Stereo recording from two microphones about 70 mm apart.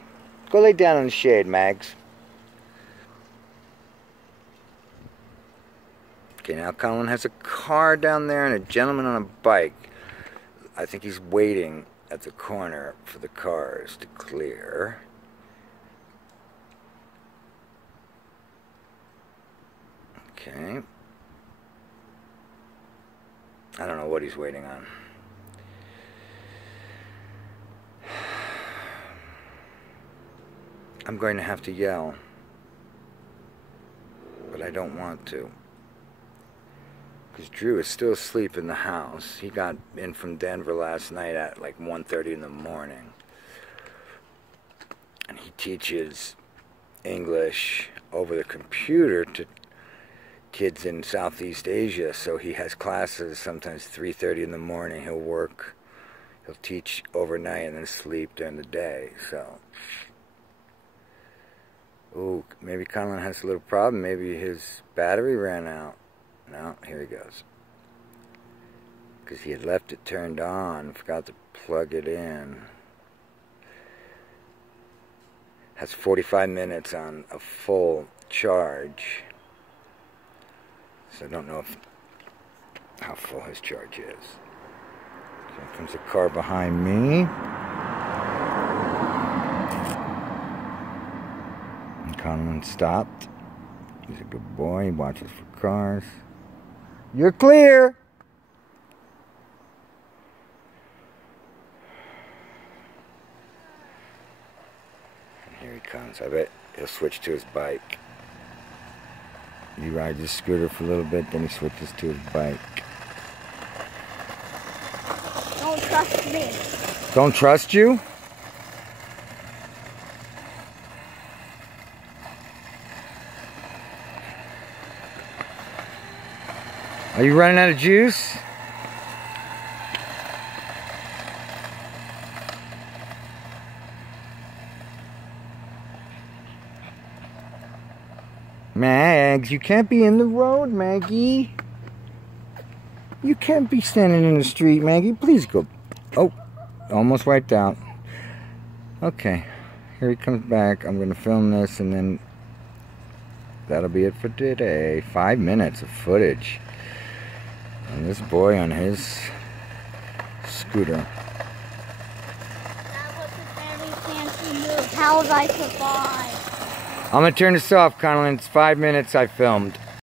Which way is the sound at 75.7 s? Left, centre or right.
Centre.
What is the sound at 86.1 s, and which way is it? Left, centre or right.
Speech, centre.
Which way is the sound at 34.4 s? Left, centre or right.
Centre.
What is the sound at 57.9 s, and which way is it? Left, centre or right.
Speech, left.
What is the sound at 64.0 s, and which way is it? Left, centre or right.
Speech, left.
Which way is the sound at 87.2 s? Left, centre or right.
Right.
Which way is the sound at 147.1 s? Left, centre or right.
Left.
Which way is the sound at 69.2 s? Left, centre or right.
Left.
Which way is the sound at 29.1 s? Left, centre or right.
Centre.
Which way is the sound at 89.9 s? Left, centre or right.
Centre.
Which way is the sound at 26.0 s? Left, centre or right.
Centre.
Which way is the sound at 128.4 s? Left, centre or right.
Right.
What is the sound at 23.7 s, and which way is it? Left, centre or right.
Speech, centre.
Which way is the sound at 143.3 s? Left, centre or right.
Left.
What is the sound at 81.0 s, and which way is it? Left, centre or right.
Speech, centre.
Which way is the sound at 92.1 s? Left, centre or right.
Centre.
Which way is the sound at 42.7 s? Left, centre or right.
Centre.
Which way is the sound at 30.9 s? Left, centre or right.
Centre.